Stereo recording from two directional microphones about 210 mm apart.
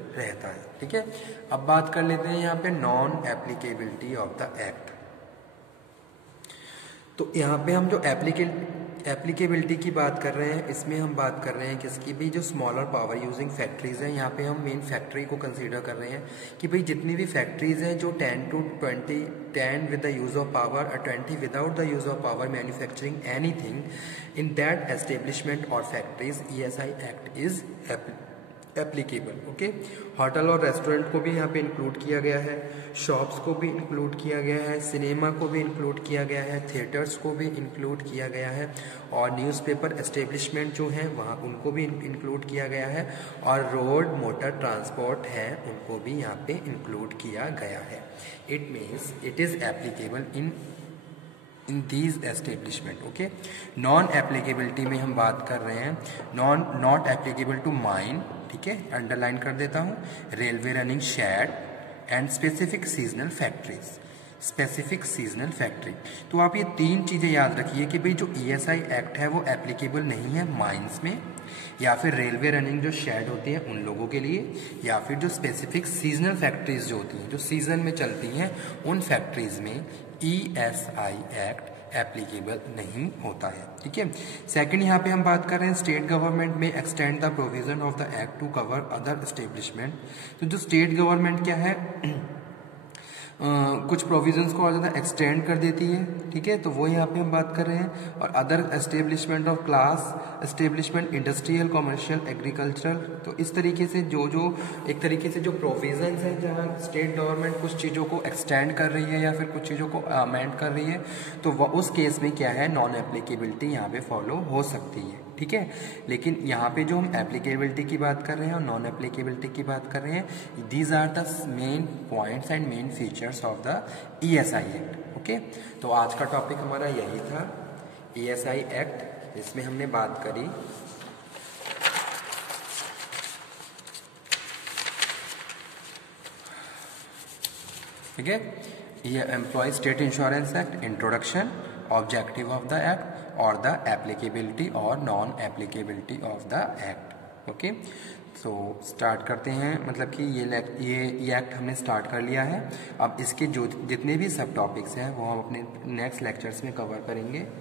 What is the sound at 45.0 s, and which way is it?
A man's voice, 70° left (ahead or behind).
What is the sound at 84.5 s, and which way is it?
A man's voice, 55° left (ahead or behind).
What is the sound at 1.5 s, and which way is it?
A man's voice, 65° left (ahead or behind).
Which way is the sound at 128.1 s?
65° left (ahead or behind).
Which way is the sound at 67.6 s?
65° left (ahead or behind).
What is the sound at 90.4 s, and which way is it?
Speech, 55° left (ahead or behind).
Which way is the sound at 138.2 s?
65° left (ahead or behind).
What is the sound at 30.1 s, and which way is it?
A man's voice, 60° left (ahead or behind).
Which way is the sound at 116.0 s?
60° left (ahead or behind).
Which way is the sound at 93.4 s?
55° left (ahead or behind).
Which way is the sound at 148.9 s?
60° left (ahead or behind).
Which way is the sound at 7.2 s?
65° left (ahead or behind).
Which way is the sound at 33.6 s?
65° left (ahead or behind).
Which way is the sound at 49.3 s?
80° left.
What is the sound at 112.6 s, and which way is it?
A man's voice, 60° left (ahead or behind).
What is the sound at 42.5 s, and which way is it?
Speech, 70° left (ahead or behind).